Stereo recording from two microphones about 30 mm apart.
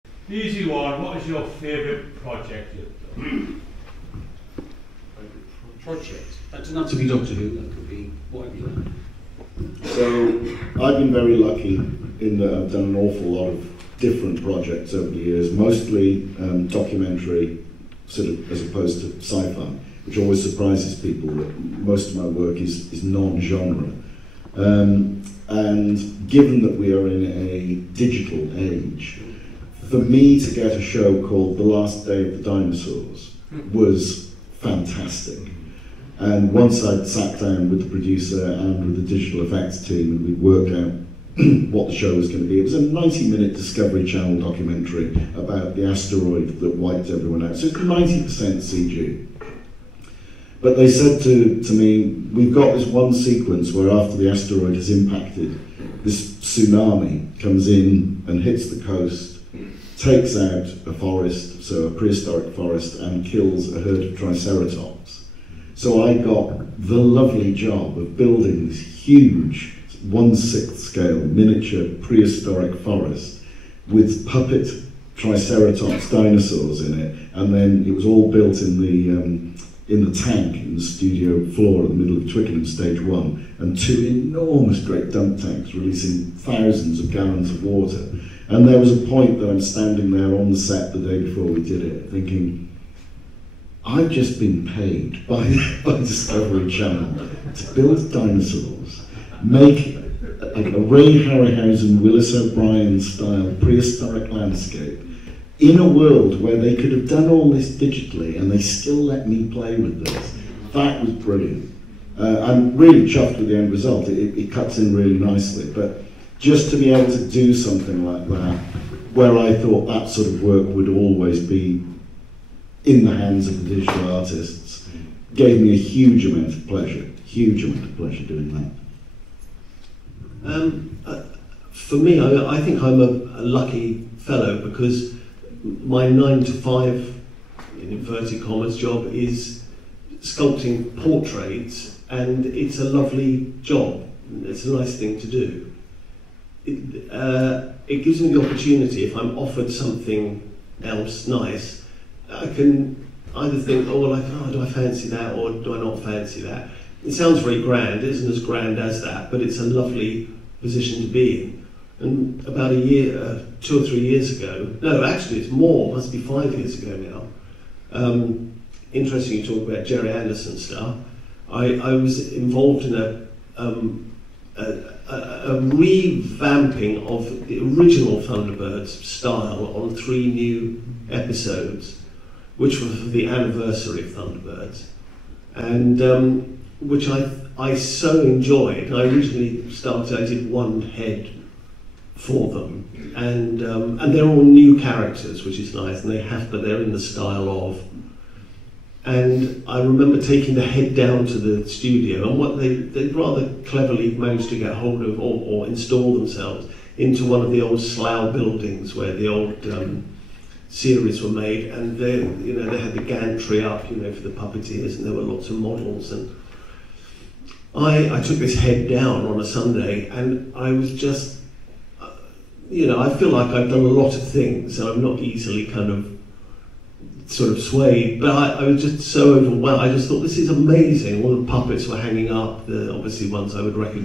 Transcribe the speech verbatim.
Easy one, what is your favourite project you've done? Project? That doesn't have to be Doctor Who, that could be whatever you like. So, I've been very lucky in that I've done an awful lot of different projects over the years, mostly um, documentary, sort of, as opposed to sci-fi, which always surprises people that most of my work is, is non-genre. Um, and given that we are in a digital age, for me to get a show called The Last Day of the Dinosaurs was fantastic. And once I'd sat down with the producer and with the digital effects team and we'd worked out what the show was going to be, it was a ninety minute Discovery Channel documentary about the asteroid that wiped everyone out. So it's ninety percent C G. But they said to, to me, we've got this one sequence where after the asteroid has impacted, this tsunami comes in and hits the coast, takes out a forest, so a prehistoric forest, and kills a herd of triceratops. So I got the lovely job of building this huge, one-sixth scale, miniature prehistoric forest with puppet triceratops dinosaurs in it, and then it was all built in the um, in the tank in the studio floor in the middle of Twickenham Stage One, and two enormous great dump tanks releasing thousands of gallons of water. And there was a point that I'm standing there on the set the day before we did it, thinking, I've just been paid by, by Discovery Channel to build dinosaurs, make a, a Ray Harryhausen, Willis O'Brien style prehistoric landscape in a world where they could have done all this digitally and they still let me play with this. That was brilliant. Uh, I'm really chuffed with the end result. It, it cuts in really nicely, but just to be able to do something like that, where I thought that sort of work would always be in the hands of the digital artists, gave me a huge amount of pleasure, huge amount of pleasure doing that. Um, uh, for me, I, I think I'm a, a lucky fellow because my nine to five, in inverted commas, job is sculpting portraits, and it's a lovely job. It's a nice thing to do. It, uh, it gives me the opportunity, if I'm offered something else nice, I can either think, oh, like, oh, do I fancy that, or do I not fancy that? It sounds very grand, it isn't as grand as that, but it's a lovely position to be in. And about a year, uh, two or three years ago, no, actually it's more, must be five years ago now, um, interesting you talk about Gerry Anderson stuff, I, I was involved in a, um, a, a, a revamping of the original Thunderbirds style on three new episodes, which were for the anniversary of Thunderbirds, and um, which I, I so enjoyed. I originally started, I did one head for them, and um, and they're all new characters, which is nice, and they have, but they're in the style of. And I remember taking the head down to the studio, and what they they rather cleverly managed to get hold of or, or install themselves into one of the old Slough buildings where the old um, series were made, and they you know they had the gantry up, you know, for the puppeteers, and there were lots of models. And I I took this head down on a Sunday, and I was just. You know, I feel like I've done a lot of things, and I'm not easily kind of sort of swayed, but I, I was just so overwhelmed. I just thought, this is amazing. All the puppets were hanging up, the obviously ones I would recognize.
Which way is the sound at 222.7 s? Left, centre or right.
Centre.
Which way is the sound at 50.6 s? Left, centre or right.
Centre.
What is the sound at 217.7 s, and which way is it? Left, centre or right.
Speech, centre.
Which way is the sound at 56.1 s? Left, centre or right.
Centre.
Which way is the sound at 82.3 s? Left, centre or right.
Centre.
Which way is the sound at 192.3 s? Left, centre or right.
Centre.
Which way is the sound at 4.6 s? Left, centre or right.
Centre.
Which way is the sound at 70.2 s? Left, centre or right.
Centre.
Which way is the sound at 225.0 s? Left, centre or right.
Centre.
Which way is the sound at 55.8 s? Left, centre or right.
Centre.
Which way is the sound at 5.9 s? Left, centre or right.
Centre.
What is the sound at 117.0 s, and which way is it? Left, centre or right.
A man's voice, centre.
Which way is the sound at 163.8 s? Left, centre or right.
Centre.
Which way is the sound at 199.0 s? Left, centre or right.
Centre.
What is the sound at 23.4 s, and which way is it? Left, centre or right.
A man's voice, centre.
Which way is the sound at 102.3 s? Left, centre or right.
Centre.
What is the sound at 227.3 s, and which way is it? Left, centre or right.
Speech, centre.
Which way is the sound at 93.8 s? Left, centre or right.
Centre.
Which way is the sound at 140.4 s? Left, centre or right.
Centre.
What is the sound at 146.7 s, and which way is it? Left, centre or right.
A man's voice, centre.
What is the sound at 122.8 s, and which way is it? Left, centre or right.
A man's voice, centre.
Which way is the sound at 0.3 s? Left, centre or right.
Centre.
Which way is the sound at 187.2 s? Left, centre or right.
Centre.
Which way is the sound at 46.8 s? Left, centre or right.
Centre.